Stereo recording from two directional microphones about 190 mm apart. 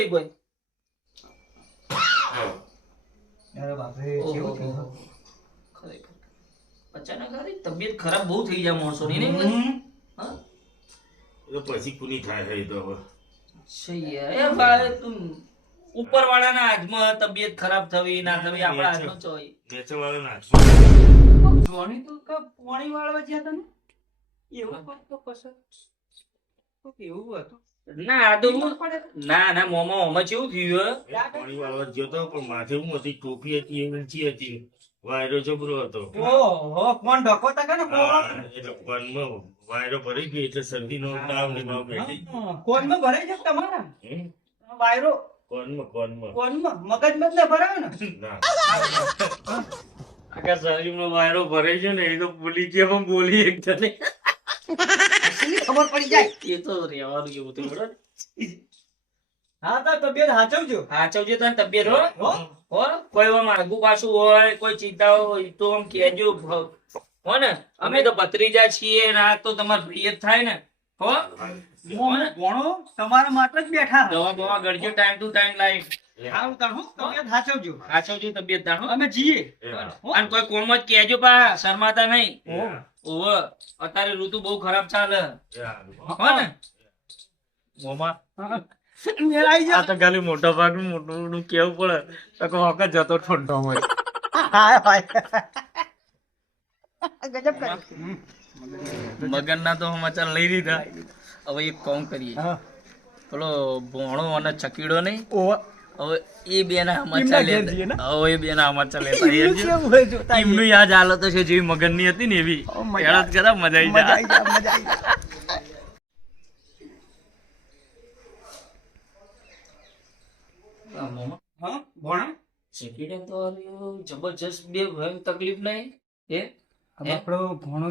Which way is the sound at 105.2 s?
5° left (ahead or behind).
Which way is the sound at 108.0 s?
5° right (ahead or behind).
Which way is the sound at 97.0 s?
5° left (ahead or behind).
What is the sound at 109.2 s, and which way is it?
A man's voice, 10° right (ahead or behind).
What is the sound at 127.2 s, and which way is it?
Speech, 15° left (ahead or behind).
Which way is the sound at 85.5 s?
5° left (ahead or behind).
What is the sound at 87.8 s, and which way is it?
A man's voice, 5° left (ahead or behind).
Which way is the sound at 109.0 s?
5° left (ahead or behind).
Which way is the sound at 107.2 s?
10° left (ahead or behind).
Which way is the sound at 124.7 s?
35° left (ahead or behind).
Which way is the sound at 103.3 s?
5° right (ahead or behind).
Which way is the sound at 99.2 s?
Centre (ahead or behind).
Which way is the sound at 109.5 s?
5° left (ahead or behind).